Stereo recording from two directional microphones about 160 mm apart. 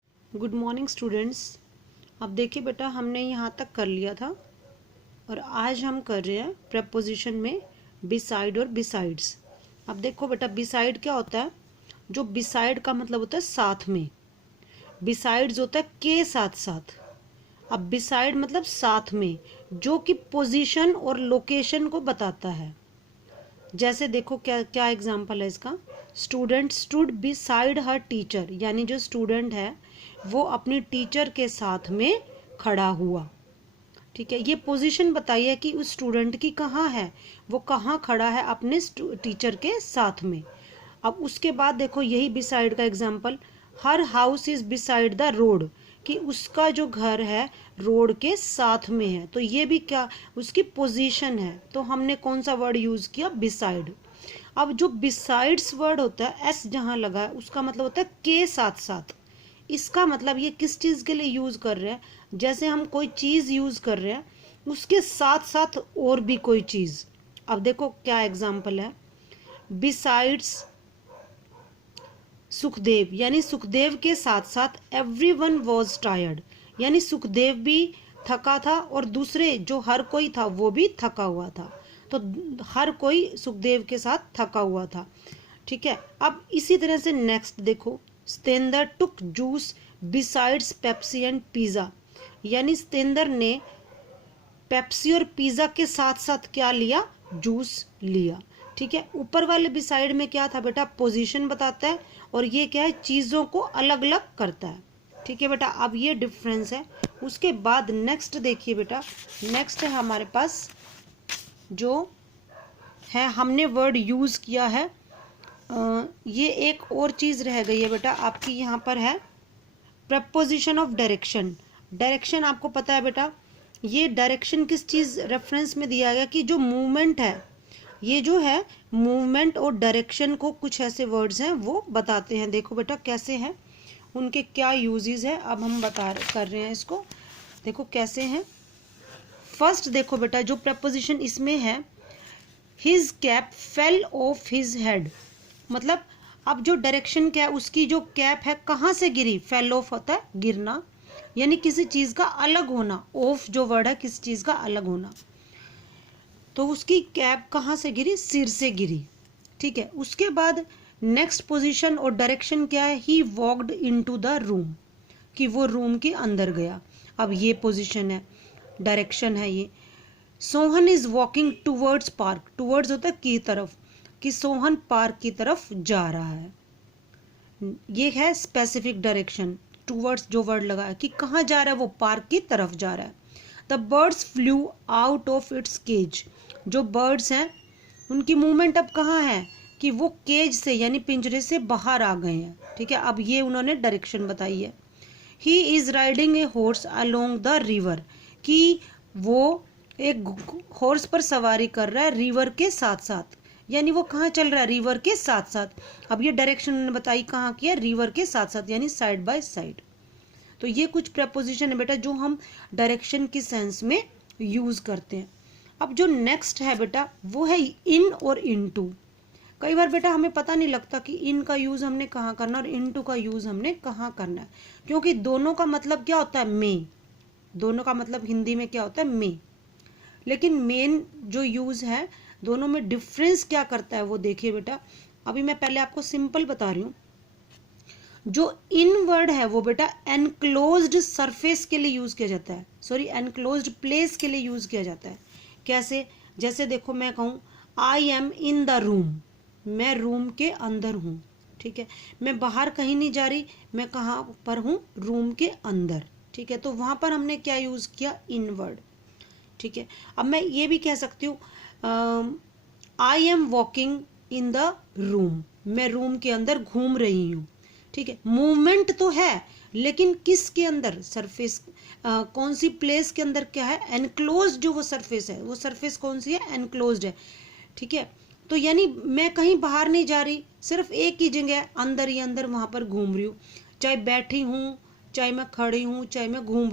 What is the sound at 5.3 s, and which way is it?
Speech, 15° right (ahead or behind).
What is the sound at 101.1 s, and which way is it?
Speech, 25° right (ahead or behind).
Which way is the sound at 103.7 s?
25° right (ahead or behind).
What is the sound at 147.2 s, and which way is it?
Speech, 30° right (ahead or behind).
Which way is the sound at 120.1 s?
25° right (ahead or behind).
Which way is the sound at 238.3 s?
25° right (ahead or behind).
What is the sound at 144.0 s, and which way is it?
Speech, 25° right (ahead or behind).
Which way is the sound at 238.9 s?
20° right (ahead or behind).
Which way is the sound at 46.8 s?
20° right (ahead or behind).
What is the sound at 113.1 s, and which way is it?
Speech, 25° right (ahead or behind).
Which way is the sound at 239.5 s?
25° right (ahead or behind).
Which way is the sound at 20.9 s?
15° right (ahead or behind).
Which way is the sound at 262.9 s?
25° right (ahead or behind).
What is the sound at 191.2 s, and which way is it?
Speech, 20° right (ahead or behind).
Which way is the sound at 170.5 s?
20° right (ahead or behind).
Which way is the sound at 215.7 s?
30° right (ahead or behind).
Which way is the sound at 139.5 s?
25° right (ahead or behind).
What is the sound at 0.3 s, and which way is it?
Speech, 15° right (ahead or behind).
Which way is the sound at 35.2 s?
20° right (ahead or behind).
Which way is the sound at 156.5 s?
30° right (ahead or behind).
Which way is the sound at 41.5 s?
20° right (ahead or behind).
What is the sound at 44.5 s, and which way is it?
A woman's voice, 20° right (ahead or behind).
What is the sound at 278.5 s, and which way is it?
A woman's voice, 25° right (ahead or behind).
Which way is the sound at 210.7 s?
25° right (ahead or behind).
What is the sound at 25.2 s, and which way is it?
A woman's voice, 20° right (ahead or behind).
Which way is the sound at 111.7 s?
20° right (ahead or behind).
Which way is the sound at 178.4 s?
25° right (ahead or behind).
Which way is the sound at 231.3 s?
20° right (ahead or behind).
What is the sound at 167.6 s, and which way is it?
Speech, 20° right (ahead or behind).